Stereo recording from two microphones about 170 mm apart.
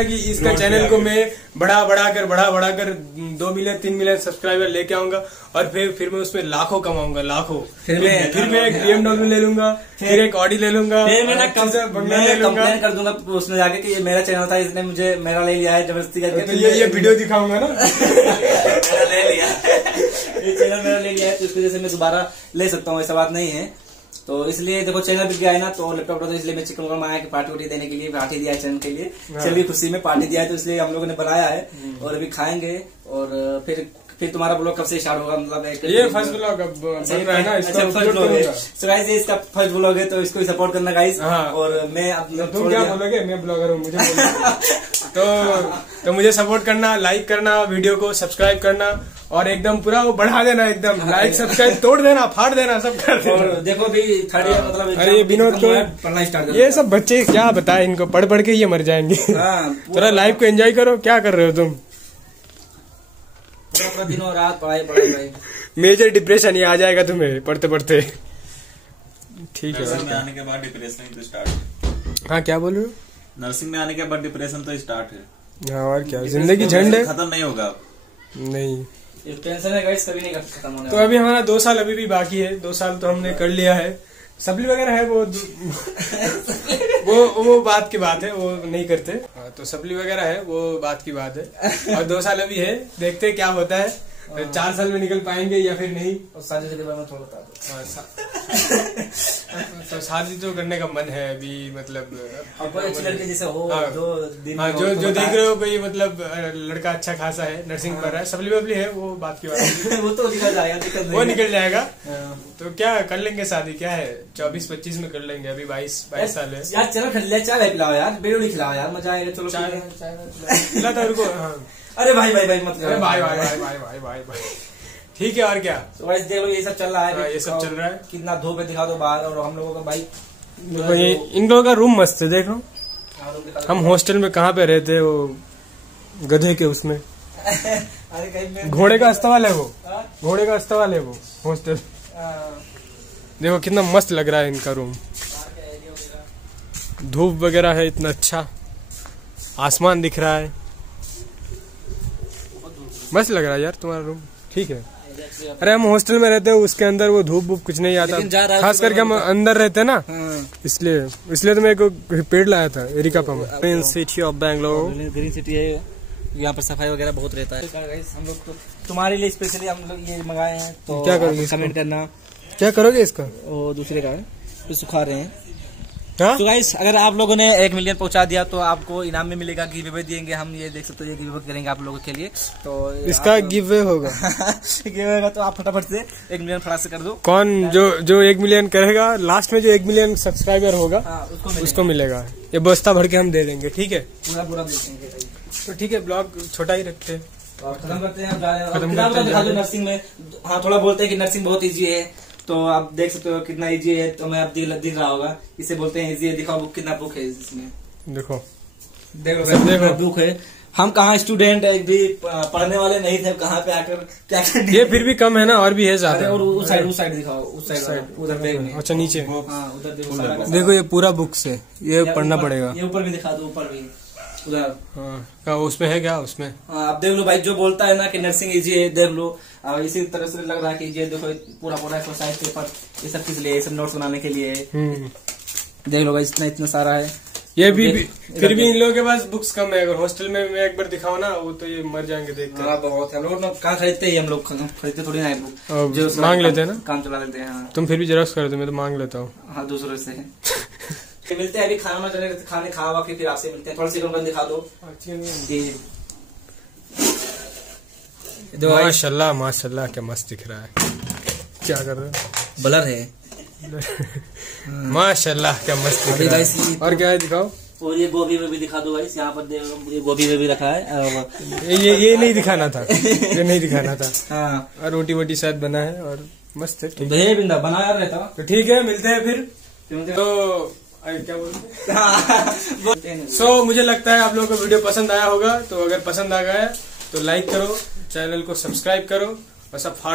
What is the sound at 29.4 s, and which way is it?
A man's voice, 15° left (ahead or behind).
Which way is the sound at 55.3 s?
15° right (ahead or behind).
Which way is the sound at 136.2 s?
20° left (ahead or behind).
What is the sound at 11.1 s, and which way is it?
Speech, 40° left (ahead or behind).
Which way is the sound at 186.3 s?
Centre (ahead or behind).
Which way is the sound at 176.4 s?
45° left (ahead or behind).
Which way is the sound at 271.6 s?
5° right (ahead or behind).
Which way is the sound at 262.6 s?
65° right (ahead or behind).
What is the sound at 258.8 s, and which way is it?
Speech, 10° right (ahead or behind).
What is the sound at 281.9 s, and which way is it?
Speech, 45° left (ahead or behind).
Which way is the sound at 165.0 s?
50° left (ahead or behind).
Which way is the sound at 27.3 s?
20° left (ahead or behind).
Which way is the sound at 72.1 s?
5° left (ahead or behind).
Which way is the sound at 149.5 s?
Centre (ahead or behind).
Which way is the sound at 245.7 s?
Centre (ahead or behind).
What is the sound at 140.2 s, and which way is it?
Speech, 15° left (ahead or behind).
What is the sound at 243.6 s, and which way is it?
Speech, 80° left.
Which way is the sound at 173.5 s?
55° left (ahead or behind).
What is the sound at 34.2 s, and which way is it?
A man's voice, 25° left (ahead or behind).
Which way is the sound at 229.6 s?
15° left (ahead or behind).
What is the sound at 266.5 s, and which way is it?
Speech, 20° right (ahead or behind).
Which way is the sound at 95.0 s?
5° left (ahead or behind).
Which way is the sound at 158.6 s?
5° right (ahead or behind).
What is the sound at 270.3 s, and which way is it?
Speech, 45° right (ahead or behind).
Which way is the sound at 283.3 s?
10° left (ahead or behind).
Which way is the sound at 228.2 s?
75° right (ahead or behind).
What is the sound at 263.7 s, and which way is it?
Speech, 10° right (ahead or behind).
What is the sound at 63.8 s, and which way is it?
A man's voice, 10° left (ahead or behind).